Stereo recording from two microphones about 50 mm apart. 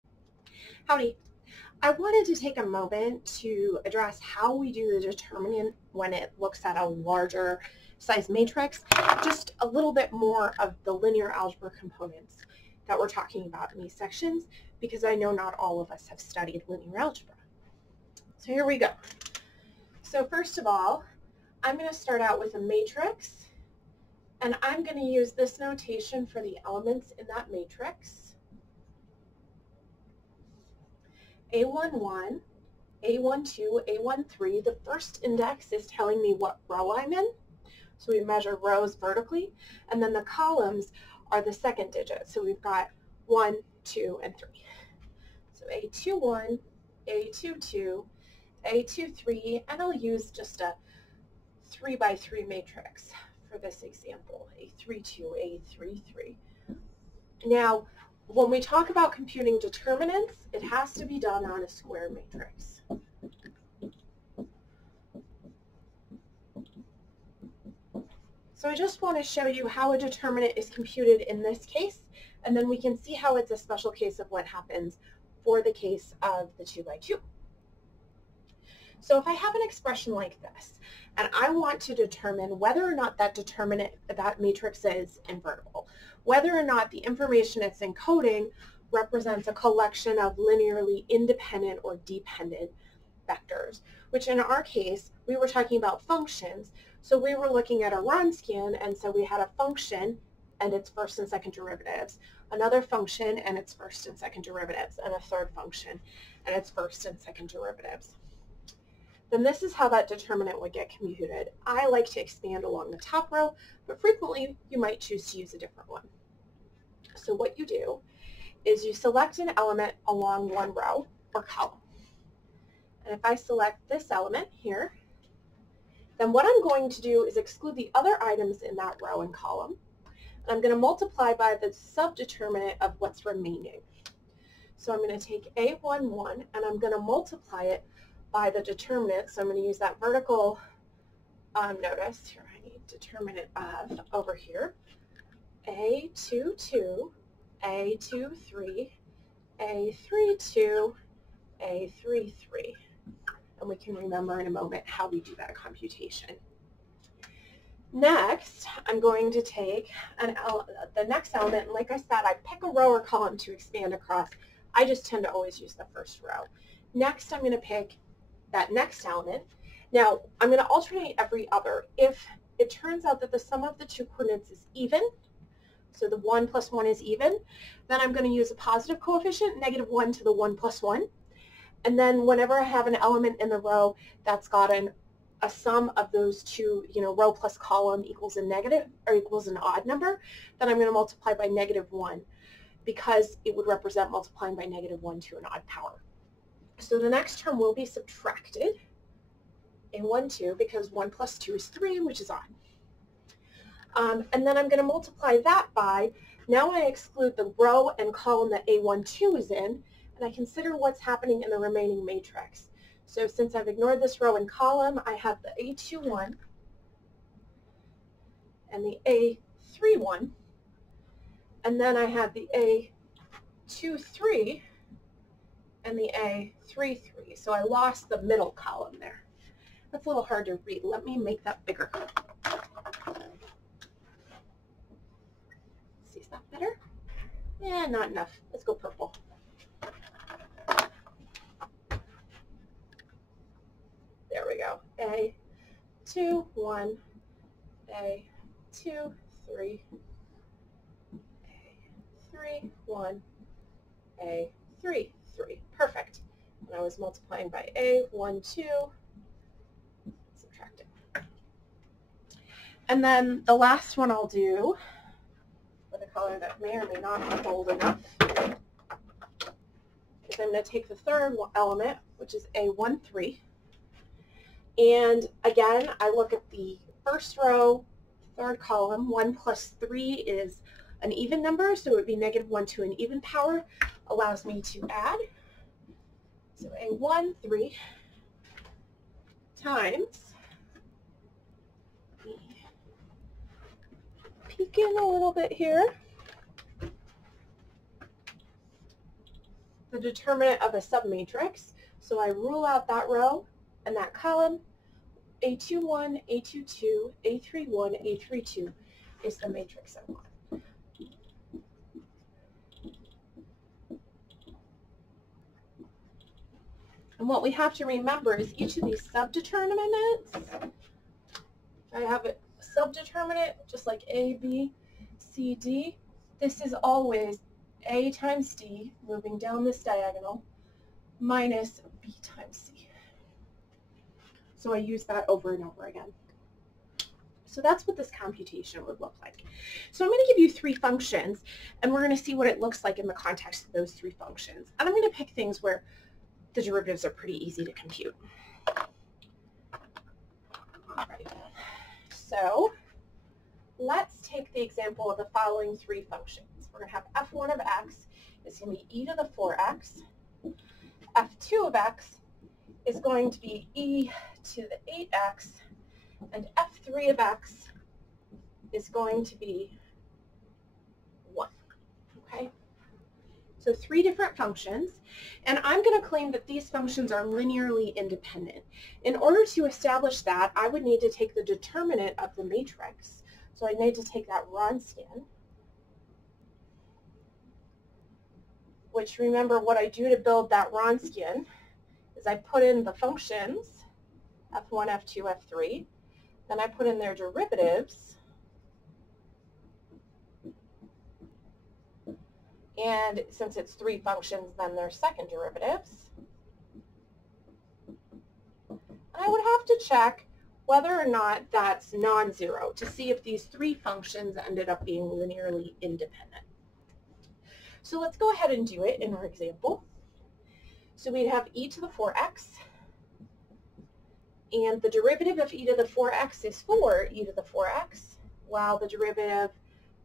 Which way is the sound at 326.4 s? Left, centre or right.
Centre.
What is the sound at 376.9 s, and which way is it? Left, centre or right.
Speech, centre.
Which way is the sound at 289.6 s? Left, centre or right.
Left.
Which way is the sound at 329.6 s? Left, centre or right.
Centre.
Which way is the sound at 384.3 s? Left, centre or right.
Centre.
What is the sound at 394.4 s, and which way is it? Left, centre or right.
A woman's voice, centre.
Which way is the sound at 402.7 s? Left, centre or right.
Right.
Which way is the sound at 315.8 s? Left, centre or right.
Left.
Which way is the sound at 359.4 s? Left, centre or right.
Centre.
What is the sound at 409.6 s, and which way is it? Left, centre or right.
Speech, centre.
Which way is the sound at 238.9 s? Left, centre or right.
Centre.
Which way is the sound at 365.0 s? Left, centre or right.
Centre.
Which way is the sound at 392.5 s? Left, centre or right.
Centre.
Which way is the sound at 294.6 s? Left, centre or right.
Centre.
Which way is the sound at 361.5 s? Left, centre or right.
Centre.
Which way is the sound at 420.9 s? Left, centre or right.
Centre.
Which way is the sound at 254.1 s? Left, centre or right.
Centre.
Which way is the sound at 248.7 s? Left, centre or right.
Centre.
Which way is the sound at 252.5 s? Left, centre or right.
Centre.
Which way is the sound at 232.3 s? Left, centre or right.
Left.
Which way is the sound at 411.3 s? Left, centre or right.
Centre.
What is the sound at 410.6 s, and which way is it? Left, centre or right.
Speech, centre.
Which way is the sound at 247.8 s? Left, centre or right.
Centre.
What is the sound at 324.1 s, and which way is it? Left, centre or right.
Speech, centre.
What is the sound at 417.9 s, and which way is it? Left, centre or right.
Speech, centre.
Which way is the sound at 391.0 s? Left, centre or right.
Centre.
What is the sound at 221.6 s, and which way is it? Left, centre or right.
A woman's voice, centre.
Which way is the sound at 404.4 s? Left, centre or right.
Centre.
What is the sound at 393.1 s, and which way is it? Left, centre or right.
Speech, centre.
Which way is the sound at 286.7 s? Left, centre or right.
Centre.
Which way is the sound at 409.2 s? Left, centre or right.
Centre.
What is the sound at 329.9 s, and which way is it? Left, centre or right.
A woman's voice, centre.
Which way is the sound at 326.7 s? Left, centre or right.
Centre.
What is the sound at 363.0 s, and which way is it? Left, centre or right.
Speech, centre.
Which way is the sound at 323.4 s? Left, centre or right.
Centre.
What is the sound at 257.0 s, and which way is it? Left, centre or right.
Speech, centre.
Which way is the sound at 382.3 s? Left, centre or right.
Centre.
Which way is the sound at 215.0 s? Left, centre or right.
Centre.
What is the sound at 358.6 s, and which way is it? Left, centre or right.
Speech, centre.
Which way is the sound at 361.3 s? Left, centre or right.
Right.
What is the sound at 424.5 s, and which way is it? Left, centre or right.
Speech, centre.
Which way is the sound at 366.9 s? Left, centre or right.
Centre.